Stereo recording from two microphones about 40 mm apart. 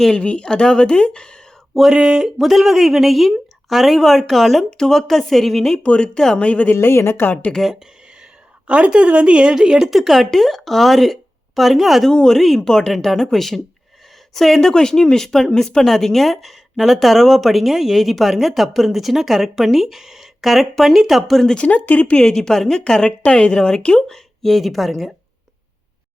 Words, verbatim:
கேள்வி. அதாவது ஒரு முதல் வகை வினையின் அரைவாழ்காலம் துவக்க செறிவினை பொறுத்து அமைவதில்லை என காட்டுக. அடுத்தது வந்து எடு எடுத்துக்காட்டு ஆறு பாருங்கள், அதுவும் ஒரு இம்பார்ட்டண்ட்டான கொஷின். ஸோ எந்த கொஷினையும் மிஸ் பண் மிஸ் பண்ணாதீங்க, நல்லா தரவாக படிங்க, எழுதி பாருங்கள். தப்பு இருந்துச்சுன்னா கரெக்ட் பண்ணி கரெக்ட் பண்ணி தப்பு இருந்துச்சுன்னா திருப்பி எழுதி பாருங்கள். கரெக்டாக எழுதுகிற வரைக்கும் எழுதி பாருங்கள்.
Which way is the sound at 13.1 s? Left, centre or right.
Centre.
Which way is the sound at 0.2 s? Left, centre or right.
Left.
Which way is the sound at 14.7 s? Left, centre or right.
Centre.